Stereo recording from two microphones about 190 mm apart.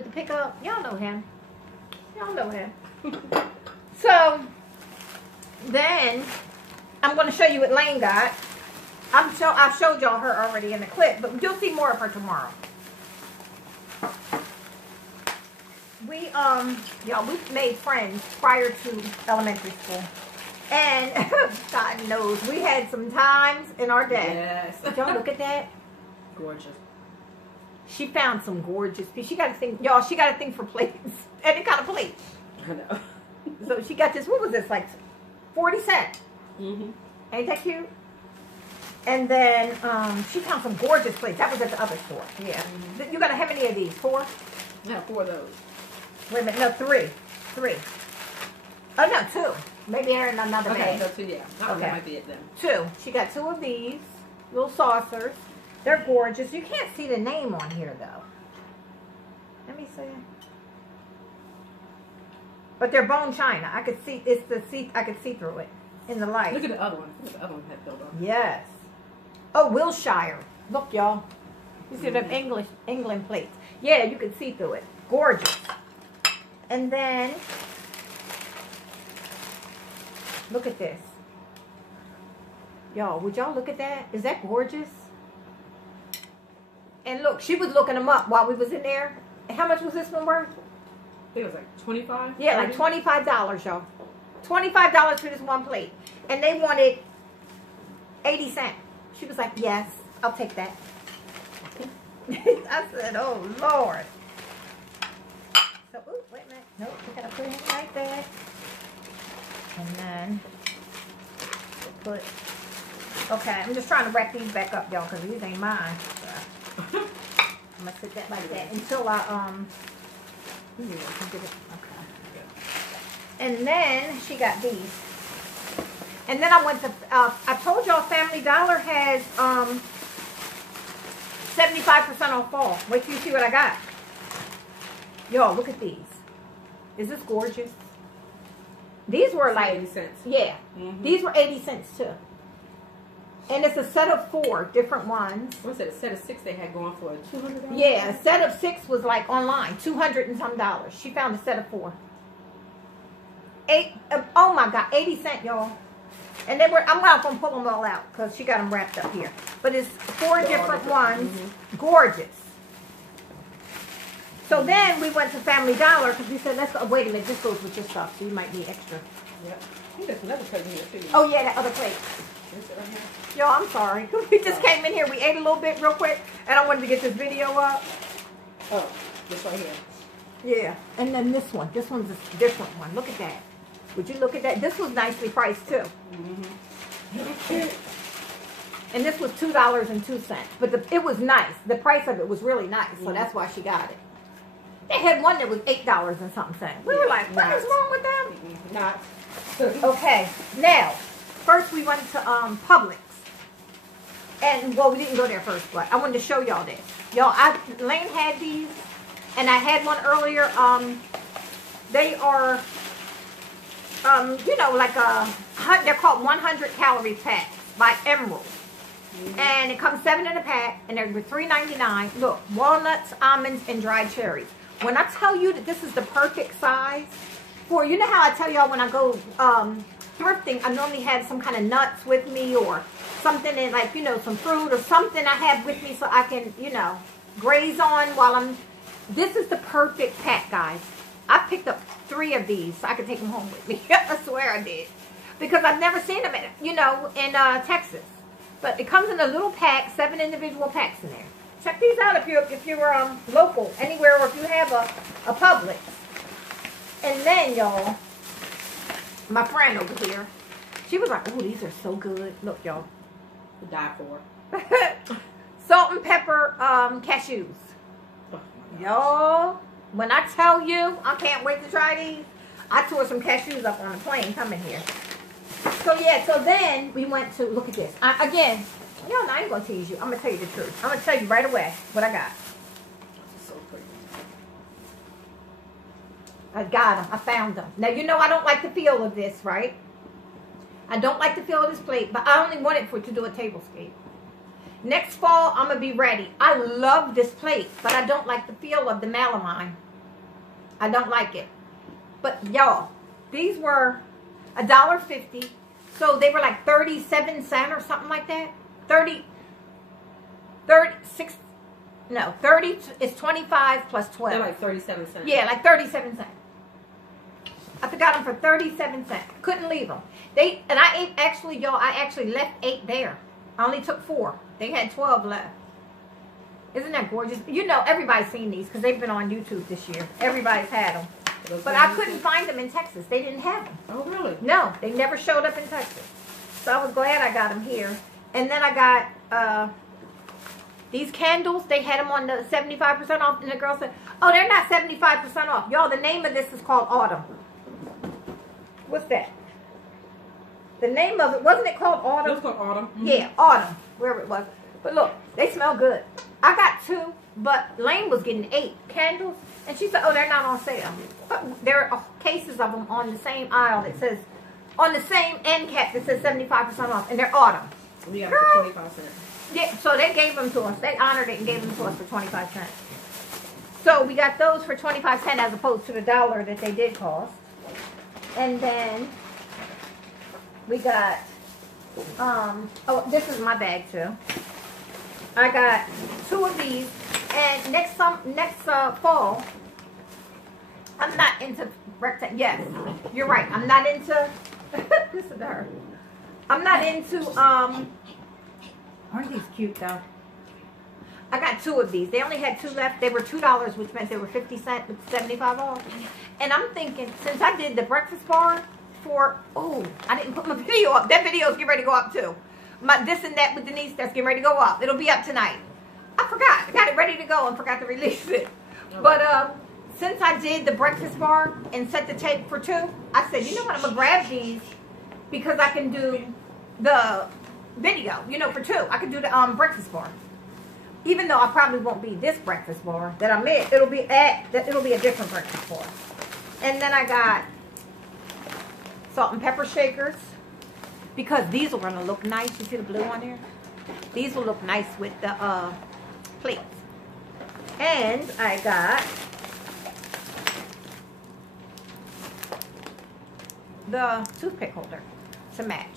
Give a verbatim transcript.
to pick up. Y'all know him. Y'all know him. So then I'm going to show you what Lane got. I'm show I showed y'all her already in the clip, but you'll see more of her tomorrow. We um y'all we made friends prior to elementary school. And God knows we had some times in our day. Yes. Did y'all look at that? Gorgeous. She found some gorgeous pieces. She got a thing, y'all. She got a thing for plates, any kind of plate. I know. So she got this. What was this? Like forty cents. Mm-hmm. Ain't that cute? And then um, she found some gorgeous plates. That was at the other store. Yeah. Mm-hmm. You got how many of these? Four? Yeah, four of those. Wait a minute. No, three. Three. Oh no, two. Maybe they're in another okay, bag. Okay, so two. Yeah. Oh, okay. That might be it then. Two. She got two of these little saucers. They're gorgeous. You can't see the name on here though. Let me see. But they're bone china. I could see it's the see. I could see through it in the light. Look at the other one. Look at the other one had filled on. Yes. Oh, Wilshire. Look, y'all. You see mm-hmm. them English England plates. Yeah, you can see through it. Gorgeous. And then look at this. Y'all, would y'all look at that? Is that gorgeous? And look, she was looking them up while we was in there. And how much was this one worth? I think it was like twenty-five dollars. Yeah, like twenty-five dollars, y'all. twenty-five dollars for this one plate. And they wanted eighty cents. She was like, yes, I'll take that. I said, oh, Lord. So, ooh, wait a minute. Nope, we got to put it right there. And then we'll put, okay, I'm just trying to wrap these back up, y'all, because these ain't mine. So I'm going to sit that like that until I, um, yeah, I can get it. Okay. And then she got these. And then I went to, uh, I told y'all Family Dollar has um, seventy-five percent off fall. Wait till you see what I got. Y'all, look at these. Is this gorgeous? These were like eighty cents. Yeah. Mm-hmm. These were eighty cents too. And it's a set of four different ones. What's it? A set of six they had going for two hundred dollars? Yeah, a set of six was like online, two hundred and some dollars. She found a set of four. Eight, uh, oh my God, eighty cents, y'all. And they were, I'm not going to pull them all out because she got them wrapped up here. But it's four They're different, different ones. Mm-hmm. Gorgeous. So then we went to Family Dollar because we said, let's go. Wait a minute, this goes with your stuff, so you might need extra. Yep. I think there's another plate in here too. Oh yeah, that other plate. Right Yo, I'm sorry. We just oh. came in here. We ate a little bit real quick, and I wanted to get this video up. Oh, this right here. Yeah, and then this one. This one's a different one. Look at that. Would you look at that? This was nicely priced too. Mm-hmm. And this was two dollars and two cents. But the, it was nice. The price of it was really nice, so mm-hmm. that's why she got it. They had one that was eight dollars and something cents. We were like, what Not. is wrong with them? Mm-hmm. Not. Okay, now, first we went to um, Publix. And, well, we didn't go there first, but I wanted to show y'all this. Y'all, I Lane had these, and I had one earlier. Um, they are, um, you know, like a, they're called one hundred calorie packs by Emerald. Mm-hmm. And it comes seven in a pack, and they're three ninety-nine. Look, walnuts, almonds, and dried cherries. When I tell you that this is the perfect size for, you know how I tell y'all when I go um, thrifting, I normally have some kind of nuts with me or something in, like, you know, some fruit or something I have with me so I can, you know, graze on while I'm This is the perfect pack, guys. I picked up three of these so I could take them home with me. I swear I did. Because I've never seen them, in, you know, in uh, Texas. But it comes in a little pack, seven individual packs in there. Check these out if you're, if you're um, local, anywhere, or if you have a, a Publix. And then, y'all, my friend over here, she was like, oh, these are so good. Look, y'all. To die for. Salt and pepper um, cashews. Oh y'all, when I tell you, I can't wait to try these. I tore some cashews up on the plane coming here. So, yeah, so then we went to, look at this. I, again, y'all know I ain't going to tease you. I'm going to tell you the truth. I'm going to tell you right away what I got. So pretty. I got them. I found them. Now, you know I don't like the feel of this, right? I don't like the feel of this plate, but I only want it for to do a tablescape. Next fall, I'm going to be ready. I love this plate, but I don't like the feel of the melamine. I don't like it. But, y'all, these were a dollar fifty. So, they were like thirty-seven cents or something like that. thirty, thirty-six, no, thirty is twenty-five plus twelve. They're like thirty-seven cents. Yeah, like thirty-seven cents. I got them for thirty-seven cents. Couldn't leave them. They, and I ate, actually, y'all, I actually left eight there. I only took four. They had twelve left. Isn't that gorgeous? You know, everybody's seen these because they've been on YouTube this year. Everybody's had them. Those but I couldn't find them in Texas. They didn't have them. Oh, really? No, they never showed up in Texas. So I was glad I got them here. And then I got uh, these candles. They had them on the seventy-five percent off. And the girl said, oh, they're not seventy-five percent off. Y'all, the name of this is called Autumn. What's that? The name of it, wasn't it called Autumn? It was called Autumn. Mm-hmm. Yeah, Autumn, wherever it was. But look, they smell good. I got two, but Lane was getting eight candles. And she said, oh, they're not on sale. But there are cases of them on the same aisle that says, on the same end cap that says seventy-five percent off. And they're Autumn. We got them for twenty-five cents. Yeah, so they gave them to us. They honored it and gave them to us for twenty-five cents. So we got those for twenty-five cents as opposed to the dollar that they did cost. And then we got, um, oh, this is my bag too. I got two of these. And next some next uh, fall, I'm not into rectangle. Yes, you're right. I'm not into, listen to her. I'm not into, um, aren't these cute though? I got two of these. They only had two left. They were two dollars, which meant they were fifty cents with seventy-five off. And I'm thinking, since I did the breakfast bar for, oh, I didn't put my video up. That video's getting ready to go up too. My this and that with Denise, that's getting ready to go up. It'll be up tonight. I forgot. I got it ready to go and forgot to release it. Okay. But um, since I did the breakfast bar and set the tape for two, I said, you know what, I'm going to grab these because I can do the video, you know, for two. I can do the um breakfast bar. Even though I probably won't be this breakfast bar that I'm in. It'll be at, it'll be a different breakfast bar. And then I got salt and pepper shakers because these are going to look nice. You see the blue on here? These will look nice with the uh, plates. And I got the toothpick holder to match.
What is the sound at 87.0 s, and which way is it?
A woman's voice, centre (ahead or behind).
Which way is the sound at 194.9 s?
20° left (ahead or behind).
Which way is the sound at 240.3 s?
Centre (ahead or behind).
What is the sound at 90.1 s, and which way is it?
A woman's voice, 5° left (ahead or behind).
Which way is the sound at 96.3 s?
10° left (ahead or behind).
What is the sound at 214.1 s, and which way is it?
Speech, 10° left (ahead or behind).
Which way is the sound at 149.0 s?
5° left (ahead or behind).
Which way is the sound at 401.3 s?
Centre (ahead or behind).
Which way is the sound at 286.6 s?
5° right (ahead or behind).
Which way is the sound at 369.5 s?
10° left (ahead or behind).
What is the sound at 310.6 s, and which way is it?
A woman's voice, centre (ahead or behind).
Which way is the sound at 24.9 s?
5° left (ahead or behind).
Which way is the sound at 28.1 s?
10° left (ahead or behind).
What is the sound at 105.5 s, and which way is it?
Dishes, 10° left (ahead or behind).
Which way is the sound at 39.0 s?
15° left (ahead or behind).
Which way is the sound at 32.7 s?
30° left (ahead or behind).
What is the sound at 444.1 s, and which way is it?
A woman's voice, 5° right (ahead or behind).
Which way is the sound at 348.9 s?
10° left (ahead or behind).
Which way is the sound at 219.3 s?
5° left (ahead or behind).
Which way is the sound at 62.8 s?
10° left (ahead or behind).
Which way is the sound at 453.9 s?
Centre (ahead or behind).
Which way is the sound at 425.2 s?
10° right (ahead or behind).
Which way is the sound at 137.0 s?
10° left (ahead or behind).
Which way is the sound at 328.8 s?
5° left (ahead or behind).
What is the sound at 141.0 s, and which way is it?
A woman's voice, 25° left (ahead or behind).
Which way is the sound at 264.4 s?
10° right (ahead or behind).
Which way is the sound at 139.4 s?
5° left (ahead or behind).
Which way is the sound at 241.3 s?
Centre (ahead or behind).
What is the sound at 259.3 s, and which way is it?
A woman's voice, 15° left (ahead or behind).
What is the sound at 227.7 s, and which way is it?
A woman's voice, 15° left (ahead or behind).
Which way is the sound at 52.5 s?
10° left (ahead or behind).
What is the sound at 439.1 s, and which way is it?
A woman's voice, 5° right (ahead or behind).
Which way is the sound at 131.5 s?
10° left (ahead or behind).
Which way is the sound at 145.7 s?
30° left (ahead or behind).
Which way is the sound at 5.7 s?
15° left (ahead or behind).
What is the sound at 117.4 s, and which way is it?
Stir, 5° left (ahead or behind).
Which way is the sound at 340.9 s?
Centre (ahead or behind).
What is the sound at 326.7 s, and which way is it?
A woman's voice, 5° right (ahead or behind).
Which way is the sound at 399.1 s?
10° right (ahead or behind).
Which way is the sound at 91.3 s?
30° left (ahead or behind).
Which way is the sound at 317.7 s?
5° left (ahead or behind).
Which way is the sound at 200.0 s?
5° left (ahead or behind).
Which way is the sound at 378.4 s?
15° left (ahead or behind).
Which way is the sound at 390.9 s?
10° left (ahead or behind).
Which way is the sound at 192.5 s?
20° left (ahead or behind).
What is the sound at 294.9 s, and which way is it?
A woman's voice, centre (ahead or behind).